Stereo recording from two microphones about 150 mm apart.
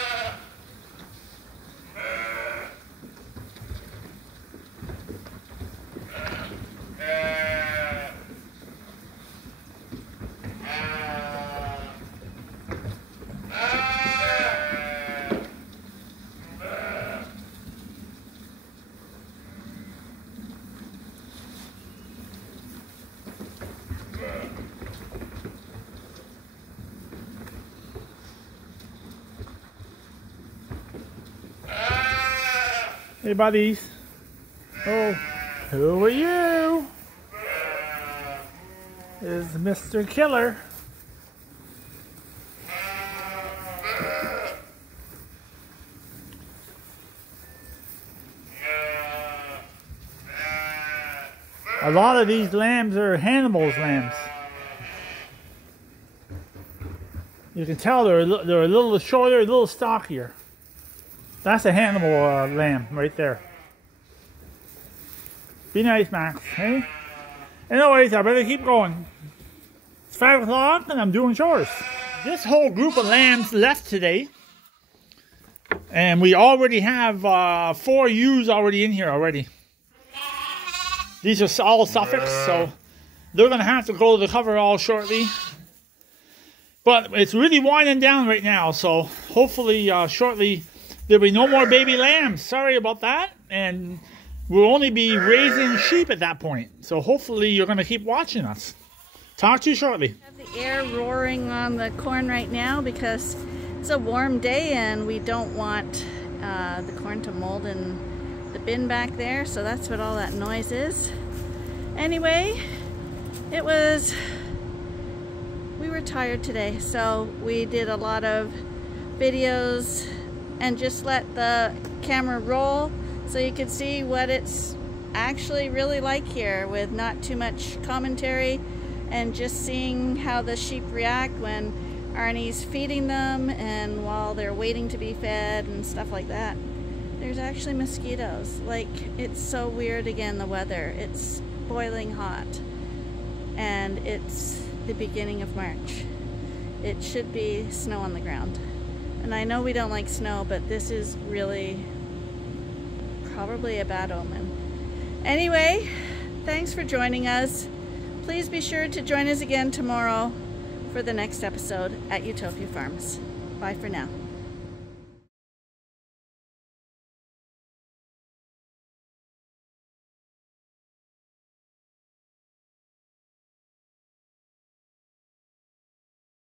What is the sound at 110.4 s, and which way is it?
Speech, centre (ahead or behind).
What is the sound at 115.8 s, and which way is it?
Speech, centre (ahead or behind).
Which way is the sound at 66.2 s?
5° right (ahead or behind).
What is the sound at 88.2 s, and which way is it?
Speech, 15° right (ahead or behind).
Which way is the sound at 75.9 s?
5° right (ahead or behind).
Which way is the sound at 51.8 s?
5° right (ahead or behind).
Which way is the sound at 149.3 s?
Centre (ahead or behind).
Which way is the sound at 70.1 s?
15° right (ahead or behind).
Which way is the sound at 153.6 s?
Centre (ahead or behind).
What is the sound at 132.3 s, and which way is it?
Music, centre (ahead or behind).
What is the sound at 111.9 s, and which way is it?
Speech, 10° right (ahead or behind).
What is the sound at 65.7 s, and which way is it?
Speech, 5° right (ahead or behind).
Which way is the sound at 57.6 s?
Centre (ahead or behind).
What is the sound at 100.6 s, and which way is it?
Speech, 5° right (ahead or behind).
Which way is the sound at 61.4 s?
Centre (ahead or behind).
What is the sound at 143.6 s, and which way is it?
Music, centre (ahead or behind).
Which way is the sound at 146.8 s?
Centre (ahead or behind).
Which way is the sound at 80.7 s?
5° right (ahead or behind).